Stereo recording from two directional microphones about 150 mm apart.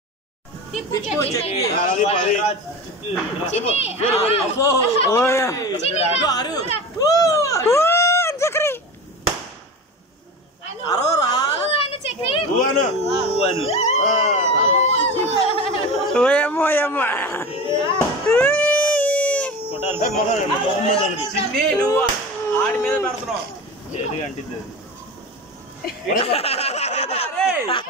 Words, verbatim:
Tipu Cekki. Sini. Oh ya. Sini. Baru. Wuh, Cekri. Arora. Anu Cekri. Anu. Anu. Oh ya mo ya mo. Sini dua. ఆడి మీద పెడుతున్నాం ఏది అంటిద్ది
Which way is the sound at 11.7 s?
40° left (ahead or behind).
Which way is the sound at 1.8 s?
60° left (ahead or behind).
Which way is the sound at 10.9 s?
25° left (ahead or behind).